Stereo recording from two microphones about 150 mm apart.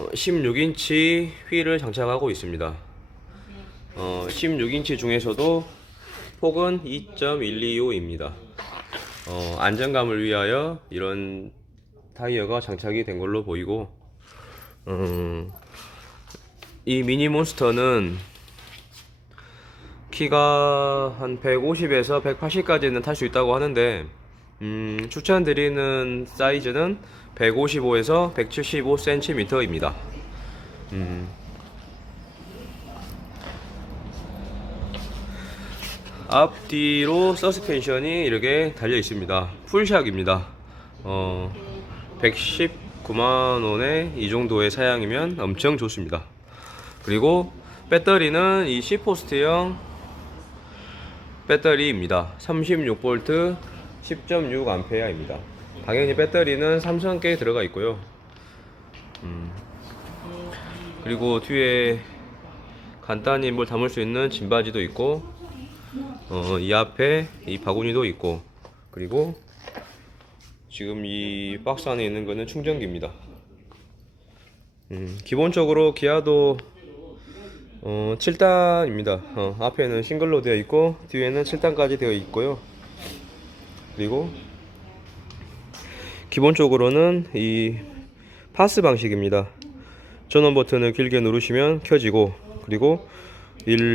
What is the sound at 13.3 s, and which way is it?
Speech, centre (ahead or behind).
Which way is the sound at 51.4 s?
5° left (ahead or behind).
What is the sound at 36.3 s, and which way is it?
A man's voice, centre (ahead or behind).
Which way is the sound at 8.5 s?
30° left (ahead or behind).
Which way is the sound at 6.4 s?
15° left (ahead or behind).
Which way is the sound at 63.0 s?
Centre (ahead or behind).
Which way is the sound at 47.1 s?
5° left (ahead or behind).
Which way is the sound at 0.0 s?
5° left (ahead or behind).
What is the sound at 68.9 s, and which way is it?
Keys jangling, 10° right (ahead or behind).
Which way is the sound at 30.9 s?
Centre (ahead or behind).